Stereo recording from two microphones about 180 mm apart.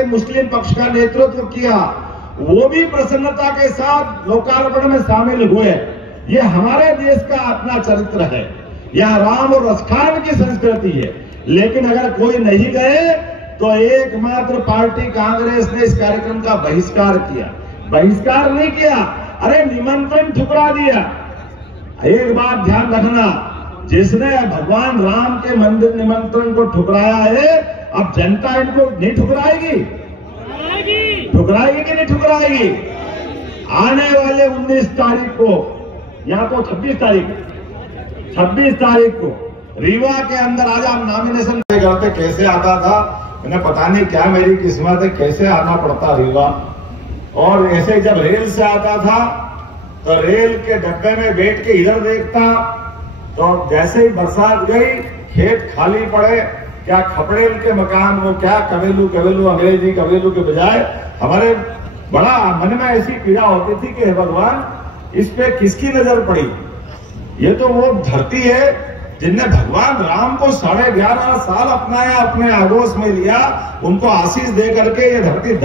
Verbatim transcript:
मुस्लिम पक्ष का नेतृत्व किया, वो भी प्रसन्नता के साथ लोकार्पण में शामिल हुए। ये हमारे देश का अपना चरित्र है, यह राम और रसखान की संस्कृति है। लेकिन अगर कोई नहीं गए तो एकमात्र पार्टी कांग्रेस ने इस कार्यक्रम का बहिष्कार किया। बहिष्कार नहीं किया, अरे निमंत्रण ठुकरा दिया। एक बात ध्यान रखना, जिसने भगवान राम के मंदिर निमंत्रण को ठुकराया है, अब जनता इनको नहीं ठुकराएगी? ठुकराएगी कि नहीं ठुकराएगी? आने वाले उन्नीस तारीख को या तो छब्बीस तारीख छब्बीस तारीख को रीवा के अंदर आज हम नॉमिनेशन करते कैसे आता था, मैंने पता नहीं क्या मेरी किस्मत है, कैसे आना पड़ता रीवा। और ऐसे जब रेल से आता था तो रेल के डब्बे में बैठ के इधर देखता तो जैसे ही बरसात गई खेत खाली पड़े, क्या खपड़ेल के मकान वो क्या कवेलू कवेलू अंग्रेजी कवेलू के बजाय हमारे बड़ा मन में ऐसी पीड़ा होती थी कि हे भगवान, इस पे किसकी नजर पड़ी? ये तो वो धरती है जिनने भगवान राम को साढ़े ग्यारह साल अपनाया, अपने आगोश में लिया, उनको आशीष दे करके ये धरती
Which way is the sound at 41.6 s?
90° left.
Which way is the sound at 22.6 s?
55° left (ahead or behind).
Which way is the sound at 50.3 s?
90° left.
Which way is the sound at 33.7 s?
55° left (ahead or behind).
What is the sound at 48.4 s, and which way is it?
A man's voice, 90° left.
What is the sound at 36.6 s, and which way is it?
A man's voice, 55° left (ahead or behind).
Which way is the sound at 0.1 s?
55° left (ahead or behind).